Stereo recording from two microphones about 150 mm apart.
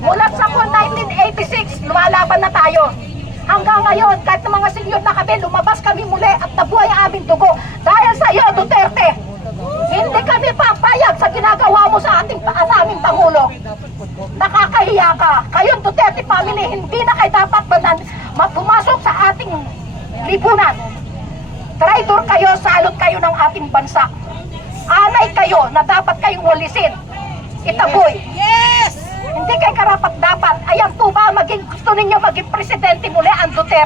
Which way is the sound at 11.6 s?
25° right (ahead or behind).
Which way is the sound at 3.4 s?
15° right (ahead or behind).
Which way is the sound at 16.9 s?
20° right (ahead or behind).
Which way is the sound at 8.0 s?
25° right (ahead or behind).